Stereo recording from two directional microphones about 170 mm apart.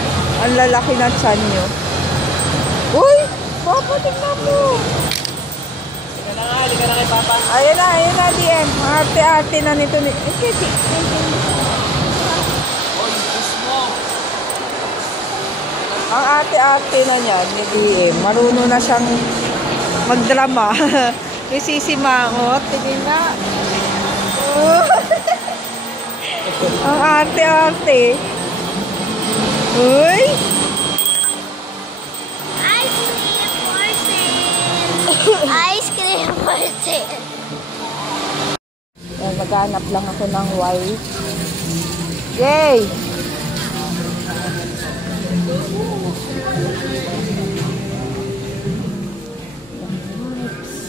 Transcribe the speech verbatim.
Ang lalaki ng tiyan nyo. Uy! Papa, tingnan mo! Tingnan na nga, tingnan na kay Papa. Ayan na, ayan na, D M. Arte-arte na nito. Eh, kasi, oy, gusto mo! Ang arte-arte na niyan, ni D M. Marunong na siyang magdrama. Isisimangot. Tingnan na. Oh. Ang arte-arte. Uy! Ice cream for sale! Ice cream for sale! Maghanap lang ako ng white. Yay!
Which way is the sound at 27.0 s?
5° left (ahead or behind).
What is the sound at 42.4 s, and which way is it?
Speech, centre (ahead or behind).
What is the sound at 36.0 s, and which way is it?
Speech, 25° left (ahead or behind).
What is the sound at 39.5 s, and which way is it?
Speech, 20° left (ahead or behind).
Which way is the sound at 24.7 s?
25° right (ahead or behind).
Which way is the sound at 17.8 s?
25° left (ahead or behind).